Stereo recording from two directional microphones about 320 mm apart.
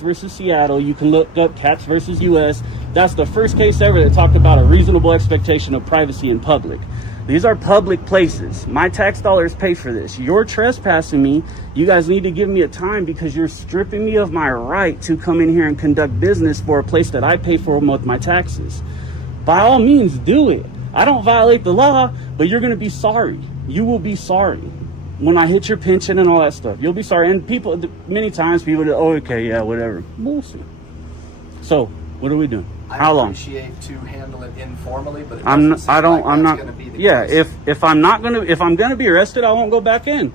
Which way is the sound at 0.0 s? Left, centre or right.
Centre.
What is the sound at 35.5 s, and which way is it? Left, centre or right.
A man's voice, centre.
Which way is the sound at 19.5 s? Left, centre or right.
Centre.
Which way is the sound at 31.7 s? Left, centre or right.
Centre.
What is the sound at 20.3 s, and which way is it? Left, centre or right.
A man's voice, centre.